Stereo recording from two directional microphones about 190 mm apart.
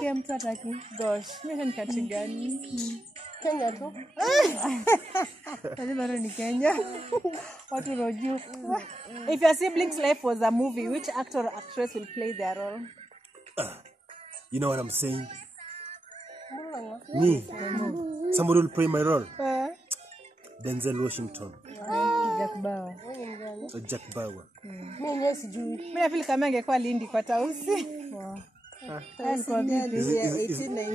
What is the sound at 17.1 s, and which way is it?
A child's voice, 30° right (ahead or behind).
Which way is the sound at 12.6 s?
30° right (ahead or behind).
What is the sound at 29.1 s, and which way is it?
Music, 5° left (ahead or behind).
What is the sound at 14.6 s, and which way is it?
Speech, 30° right (ahead or behind).